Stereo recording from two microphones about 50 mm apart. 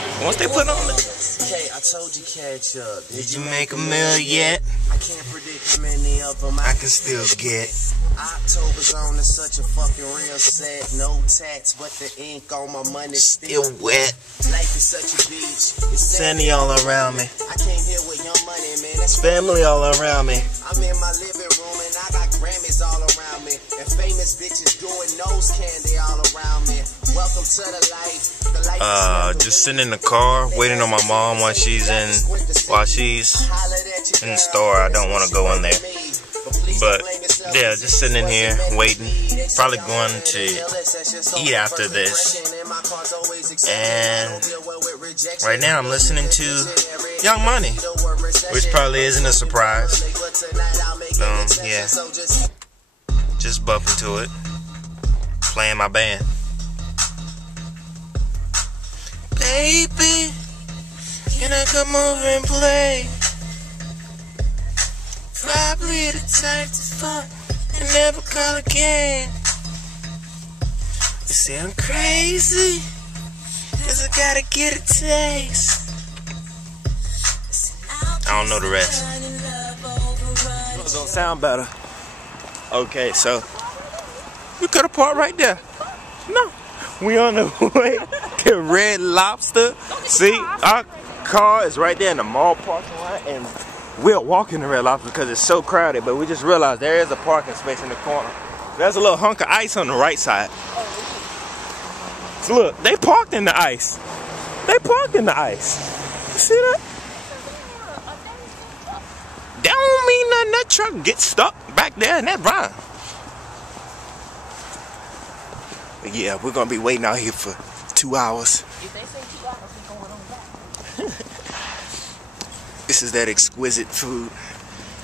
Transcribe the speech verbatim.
Once they put on it. K, I told you catch up. Did, Did you make a meal yet? I can't predict how many of them I, I can still get. October's on is such a fucking real set. No tats, but the ink on my money still, still wet. Life is such a beach. It's sandy all around me. I can't hear with your money, man. That's family all around me. I'm in my living room and I got Grammys all around me. And famous bitches doing nose candy all around me. Welcome to the life. The life uh, just sitting in the car waiting on my mom while she's in while she's in the store. I don't want to go in there. But yeah, just sitting in here waiting. Probably going to eat after this. And right now I'm listening to Young Money, which probably isn't a surprise. Um, yeah, just bumping to it, playing my band. Baby, can I come over and play? Probably the type to fuck and never call again. They say I'm crazy, cause I gotta get a taste. I don't know the rest. It's gonna sound better. Okay, so we could have parked right there. No, we on the way to Red Lobster. See, our car is right there in the mall parking lot, and we're walking to Red Lobster because it's so crowded, but we just realized there is a parking space in the corner. There's a little hunk of ice on the right side. So look, they parked in the ice. They parked in the ice. You see that? That don't mean nothing. That truck gets stuck back there in that rhyme. But yeah, we're gonna be waiting out here for two hours. If they say two hours, we're going on back. This is that exquisite food.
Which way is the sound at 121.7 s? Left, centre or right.
Centre.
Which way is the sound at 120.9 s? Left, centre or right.
Right.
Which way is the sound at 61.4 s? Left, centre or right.
Centre.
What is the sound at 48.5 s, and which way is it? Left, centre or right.
Music, centre.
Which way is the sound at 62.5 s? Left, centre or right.
Centre.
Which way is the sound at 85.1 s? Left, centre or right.
Right.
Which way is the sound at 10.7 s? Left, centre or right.
Centre.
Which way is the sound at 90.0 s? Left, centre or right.
Centre.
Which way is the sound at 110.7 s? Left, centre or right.
Centre.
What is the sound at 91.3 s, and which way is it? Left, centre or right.
Speech, centre.